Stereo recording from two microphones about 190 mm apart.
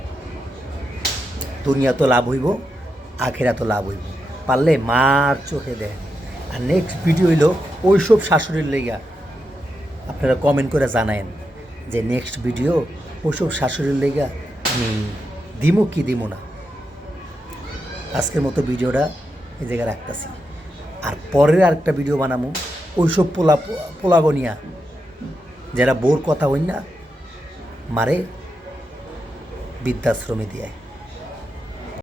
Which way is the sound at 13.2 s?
25° right (ahead or behind).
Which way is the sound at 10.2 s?
10° right (ahead or behind).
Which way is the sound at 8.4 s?
75° right (ahead or behind).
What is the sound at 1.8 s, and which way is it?
A man's voice, 10° right (ahead or behind).